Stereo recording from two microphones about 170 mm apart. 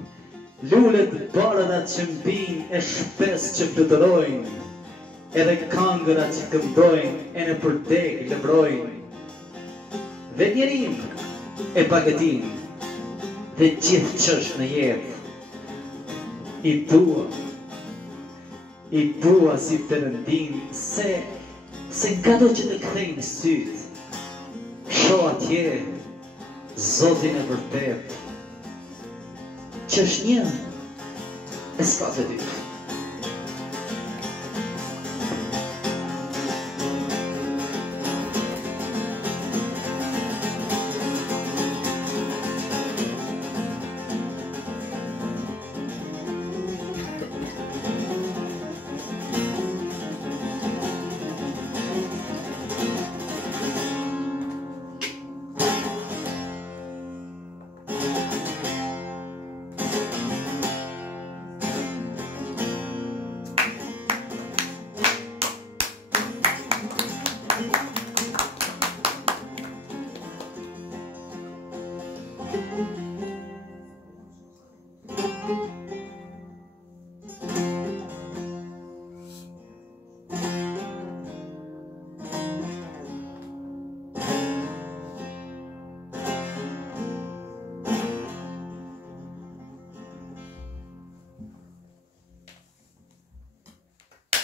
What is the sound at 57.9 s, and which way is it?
Music, 10° right (ahead or behind).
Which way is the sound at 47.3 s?
10° right (ahead or behind).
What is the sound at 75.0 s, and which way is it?
Music, 10° right (ahead or behind).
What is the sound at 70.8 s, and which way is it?
Music, 10° right (ahead or behind).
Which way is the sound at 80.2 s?
10° right (ahead or behind).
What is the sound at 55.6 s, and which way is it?
Music, 10° right (ahead or behind).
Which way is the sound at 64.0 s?
35° right (ahead or behind).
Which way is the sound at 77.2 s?
10° right (ahead or behind).